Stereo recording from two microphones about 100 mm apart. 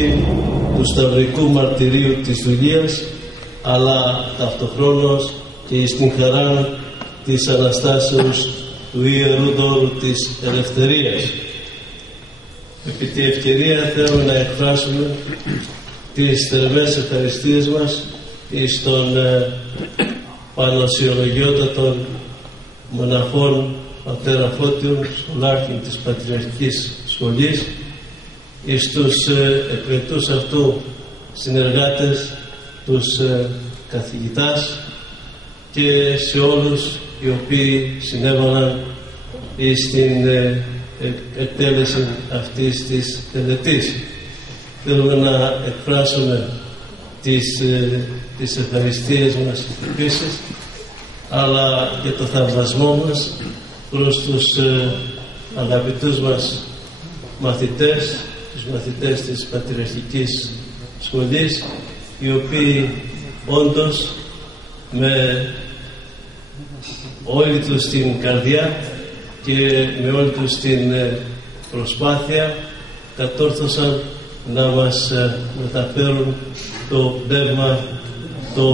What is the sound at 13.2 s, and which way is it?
A man's voice, 30° right (ahead or behind).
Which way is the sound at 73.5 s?
35° right (ahead or behind).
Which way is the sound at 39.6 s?
35° right (ahead or behind).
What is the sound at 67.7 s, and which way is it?
A man's voice, 35° right (ahead or behind).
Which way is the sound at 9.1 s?
35° right (ahead or behind).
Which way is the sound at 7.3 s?
30° right (ahead or behind).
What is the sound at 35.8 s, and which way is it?
Mantra, 35° right (ahead or behind).